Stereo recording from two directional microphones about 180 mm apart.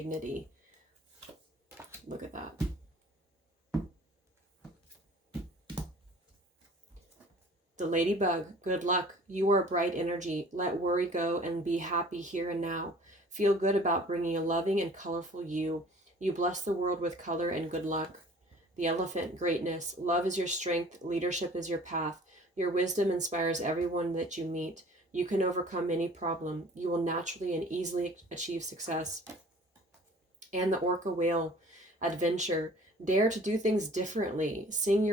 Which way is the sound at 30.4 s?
40° right (ahead or behind).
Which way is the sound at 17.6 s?
45° right (ahead or behind).